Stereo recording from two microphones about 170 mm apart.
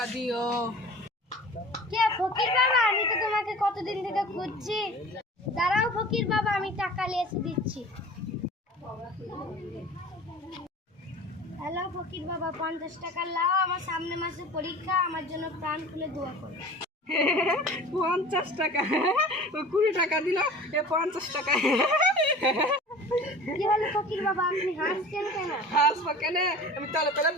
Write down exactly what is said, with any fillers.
দিও। কে ফকির বাবা, আমি তো তোমাকে কতদিন থেকে খুঁজছি। দাঁড়াও ফকির বাবা, আমি টাকা নিয়ে এসে দিচ্ছি। হ্যালো ফকির বাবা, পঞ্চাশ টাকা লাও, আমার সামনে মাসে পরীক্ষা, আমার জন্য প্রাণ খুলে দোয়া করো। পঞ্চাশ টাকা, কুড়ি টাকা দিল, পঞ্চাশ টাকা। কি হলো ফকির বাবা, আপনি হাসছেন কেন? হাসবো কেন, আমি তলে তলে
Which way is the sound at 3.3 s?
Centre (ahead or behind).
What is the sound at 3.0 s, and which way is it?
Speech, 20° left (ahead or behind).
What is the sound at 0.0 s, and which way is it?
A child's voice, centre (ahead or behind).